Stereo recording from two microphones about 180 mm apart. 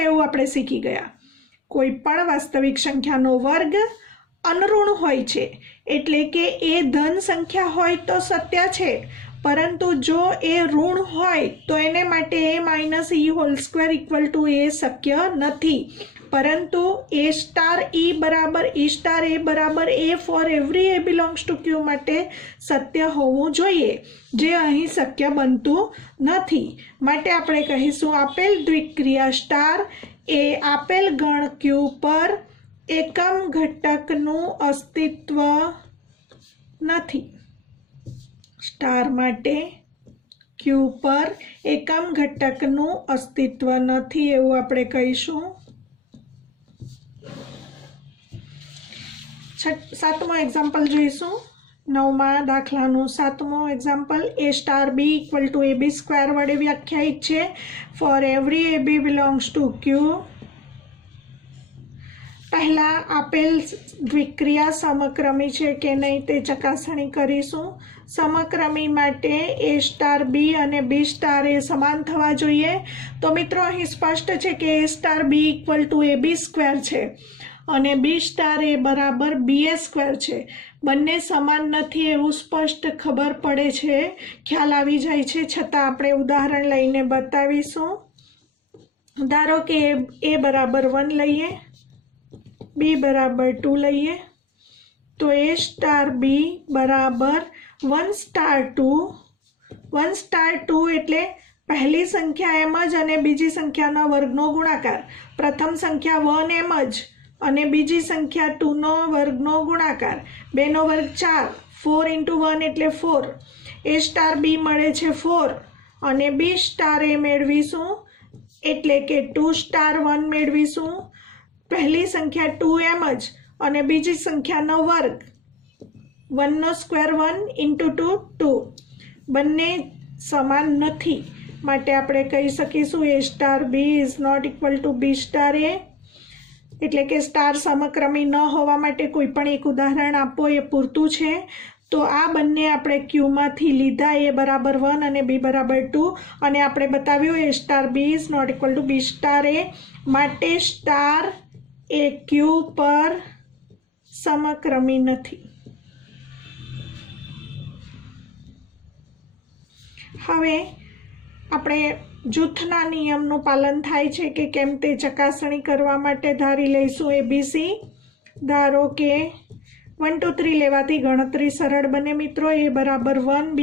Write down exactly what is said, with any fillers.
એવું આપણે શીખી ગયા. કોઈ પણ વાસ્તવિક સંખ્યાનો વર્ગ અનઋણ હોય છે, એટલે કે એ ધન સંખ્યા હોય તો સત્ય છે, પરંતુ જો એ ઋણ હોય તો એને માટે એ minus E whole square equal to એ શક્ય નથી. પરંતુ એ સ્ટાર ઈ બરાબર ઈ સ્ટાર એ બરાબર એ for every A belongs to ક્યુ માટે સત્ય હોવું જોઈએ, જે અહીં શક્ય બનતું નથી. માટે આપણે કહીશું આપેલ દ્વિક્રિયા સ્ટાર એ આપેલ ગણ ક્યુ પર એકમ ઘટકનું અસ્તિત્વ નથી. સ્ટાર માટે ક્યુ પર એકમ ઘટકનું અસ્તિત્વ નથી એવું આપણે કહીશું. સાતમો એક્ઝામ્પલ જોઈશું. નવમા દાખલાનું સાતમો example. A star B equal to A B square વડે વ્યાખ્યાયિત છે. For every A B belongs to ક્યુ. પહેલાં આપેલ દ્વિક્રિયા સમક્રમી છે કે નહીં તે ચકાસણી કરીશું. સમક્રમી માટે એ સ્ટાર બી અને બી સ્ટાર એ સમાન થવા જોઈએ. તો મિત્રો અહીં સ્પષ્ટ છે કે એ star B equal to A B square છે અને બી સ્ટાર એ બરાબર બી એ સ્ક્વેર છે. બંને સમાન નથી એવું સ્પષ્ટ ખબર પડે છે, ખ્યાલ આવી જાય છે. છતાં આપણે ઉદાહરણ લઈને બતાવીશું. ધારો કે એ બરાબર વન લઈએ, બી બરાબર ટુ લઈએ, તો એ સ્ટાર બી બરાબર one star two. One star two એટલે પહેલી સંખ્યા એમ જ અને બીજી સંખ્યાના વર્ગનો ગુણાકાર. પ્રથમ સંખ્યા વન એમ જ અને બીજી સંખ્યા ટુનો વર્ગનો ગુણાકાર. બેનો વર્ગ ચાર, ફોર ઇન્ટુ વન એટલે ફોર. એ સ્ટાર બી મળે છે ફોર અને બી સ્ટાર એ મેળવીશું એટલે કે ટુ સ્ટાર વન મેળવીશું. પહેલી સંખ્યા ટુ એમ જ અને બીજી સંખ્યાનો વર્ગ. વનનો square one into two two. બંને સમાન નથી માટે આપણે કહી શકીશું એ star B is not equal to B star એ. એટલે કે સ્ટાર સમક્રમી ન હોવા માટે કોઈ પણ એક ઉદાહરણ આપો એ પૂરતું છે. તો આ બંને આપણે ક્યુમાંથી લીધા, એ બરાબર વન અને બી બરાબર ટુ, અને આપણે બતાવ્યું એ star B is not equal to B star એ. માટે સ્ટાર એ ક્યુ પર સમક્રમી નથી. હવે આપણે જૂથના નિયમનું પાલન થાય છે કે કેમ તે ચકાસણી કરવા માટે ધારી લઈશું એબીસી. ધારો કે વન ટુ થ્રી લેવાથી ગણતરી સરળ બને મિત્રો. એ બરાબર વન,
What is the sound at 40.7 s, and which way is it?
Speech, 45° right (ahead or behind).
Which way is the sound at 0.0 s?
50° right (ahead or behind).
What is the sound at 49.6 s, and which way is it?
Speech, 50° right (ahead or behind).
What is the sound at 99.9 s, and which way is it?
A woman's voice, 55° right (ahead or behind).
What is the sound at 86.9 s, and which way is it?
Speech, 55° right (ahead or behind).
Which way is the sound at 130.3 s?
50° right (ahead or behind).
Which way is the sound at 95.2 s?
55° right (ahead or behind).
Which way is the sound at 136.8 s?
50° right (ahead or behind).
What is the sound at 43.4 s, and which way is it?
Speech, 50° right (ahead or behind).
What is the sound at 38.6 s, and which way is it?
Speech, 50° right (ahead or behind).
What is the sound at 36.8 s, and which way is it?
Speech, 50° right (ahead or behind).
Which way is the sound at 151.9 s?
55° right (ahead or behind).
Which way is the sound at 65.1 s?
55° right (ahead or behind).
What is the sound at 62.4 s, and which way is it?
Speech, 55° right (ahead or behind).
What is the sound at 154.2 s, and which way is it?
A woman's voice, 55° right (ahead or behind).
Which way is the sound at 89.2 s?
50° right (ahead or behind).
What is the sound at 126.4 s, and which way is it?
Speech, 55° right (ahead or behind).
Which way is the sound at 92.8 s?
55° right (ahead or behind).